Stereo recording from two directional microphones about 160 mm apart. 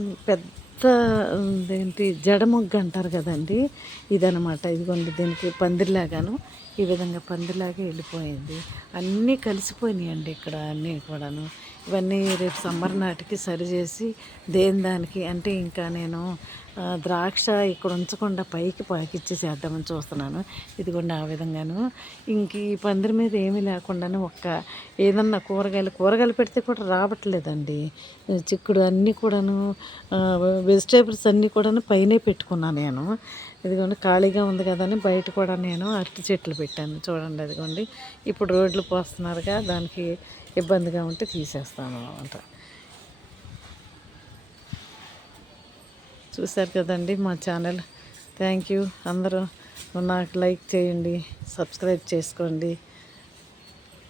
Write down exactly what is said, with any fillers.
పెద్ద ఏంటి జడమొగ్గ అంటారు కదండి, ఇదనమాట. ఇదిగోండి దీనికి పందిరిలాగాను ఈ విధంగా పందిరిలాగే వెళ్ళిపోయింది. అన్నీ కలిసిపోయినాయండి ఇక్కడ అన్నీ కూడాను. ఇవన్నీ రేపు సమ్మర్ నాటికి సరిచేసి దేని దానికి అంటే ఇంకా నేను ద్రాక్ష ఇక్కడ ఉంచకుండా పైకి పాకిచ్చేసేద్దామని చూస్తున్నాను. ఇదిగోండి ఆ విధంగాను. ఇంక ఈ పందిరి మీద ఏమీ లేకుండానే ఒక్క ఏదన్నా కూరగాయలు కూరగాయలు పెడితే కూడా రావట్లేదండి. చిక్కుడు అన్నీ కూడాను వెజిటేబుల్స్ అన్నీ కూడాను పైనే పెట్టుకున్నాను నేను. ఇదిగోండి ఖాళీగా ఉంది కదా అని బయట కూడా నేను అరటి చెట్లు పెట్టాను చూడండి. అదిగోండి ఇప్పుడు రోడ్లు పోస్తున్నారుగా, దానికి ఇబ్బందిగా ఉంటే తీసేస్తాను అన్నమాట. చూశారు కదండి మా ఛానల్. Thank you. అందరూ నాకు లైక్ చేయండి, సబ్స్క్రైబ్ చేసుకోండి.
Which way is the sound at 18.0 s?
15° left (ahead or behind).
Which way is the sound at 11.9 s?
5° left (ahead or behind).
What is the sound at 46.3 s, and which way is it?
Speech, centre (ahead or behind).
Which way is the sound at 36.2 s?
10° left (ahead or behind).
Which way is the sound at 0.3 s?
20° left (ahead or behind).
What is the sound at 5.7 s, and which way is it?
Speech, 5° left (ahead or behind).